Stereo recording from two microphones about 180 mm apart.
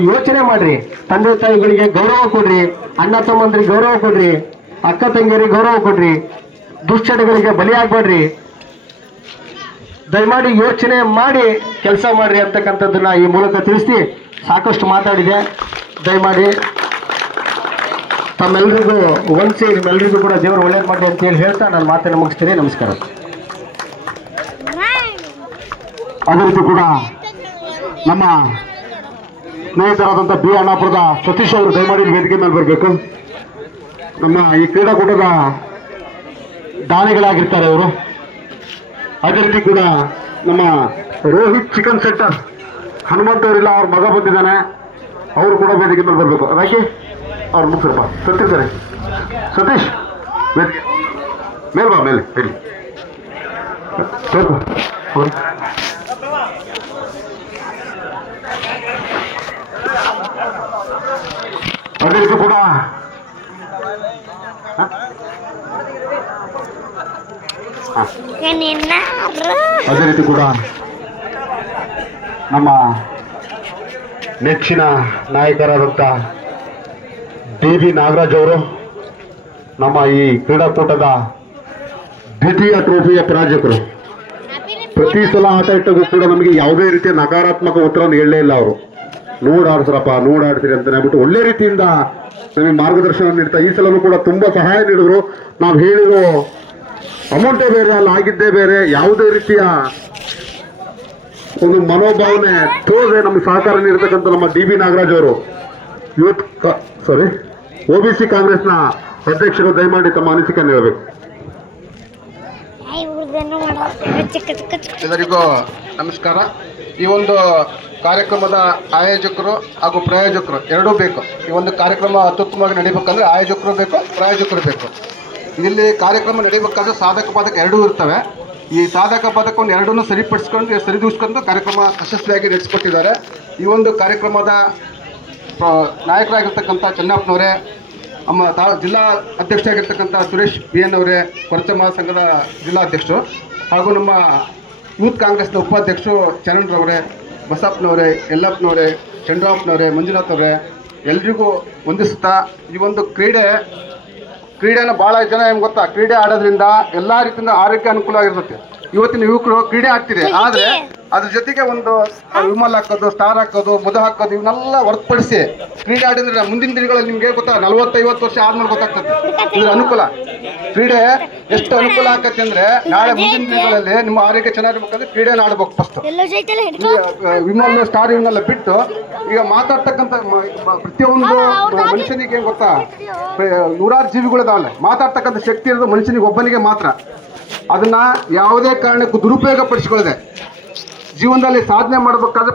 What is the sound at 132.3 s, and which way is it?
Speech, 40° right (ahead or behind).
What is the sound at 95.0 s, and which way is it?
A man's voice, 25° right (ahead or behind).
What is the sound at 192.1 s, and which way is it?
Speech, 10° right (ahead or behind).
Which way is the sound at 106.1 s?
25° right (ahead or behind).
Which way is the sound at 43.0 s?
20° right (ahead or behind).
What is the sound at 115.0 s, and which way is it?
A man's voice, 25° right (ahead or behind).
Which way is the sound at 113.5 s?
30° right (ahead or behind).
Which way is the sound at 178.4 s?
35° right (ahead or behind).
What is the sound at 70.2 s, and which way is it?
A man's voice, 40° right (ahead or behind).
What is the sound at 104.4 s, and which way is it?
A man's voice, 40° right (ahead or behind).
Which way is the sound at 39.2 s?
35° right (ahead or behind).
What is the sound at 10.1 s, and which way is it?
A man's voice, 15° right (ahead or behind).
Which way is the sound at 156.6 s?
15° left (ahead or behind).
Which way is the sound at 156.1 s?
Centre (ahead or behind).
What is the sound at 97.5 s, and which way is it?
A man's voice, 30° right (ahead or behind).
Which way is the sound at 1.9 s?
30° right (ahead or behind).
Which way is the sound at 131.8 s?
65° right (ahead or behind).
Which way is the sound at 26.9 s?
35° right (ahead or behind).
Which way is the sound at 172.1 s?
25° right (ahead or behind).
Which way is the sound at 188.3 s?
20° right (ahead or behind).